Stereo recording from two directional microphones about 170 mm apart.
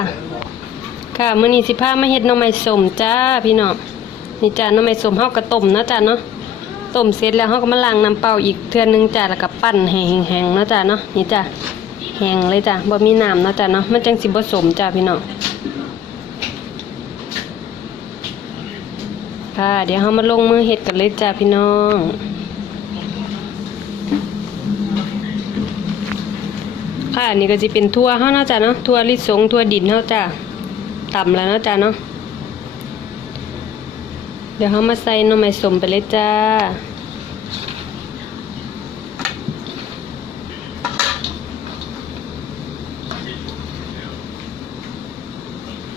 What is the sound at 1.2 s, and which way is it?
Speech, 15° left (ahead or behind).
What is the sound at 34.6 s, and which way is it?
Speech, 15° left (ahead or behind).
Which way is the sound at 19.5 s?
15° left (ahead or behind).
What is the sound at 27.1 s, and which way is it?
Speech, 15° left (ahead or behind).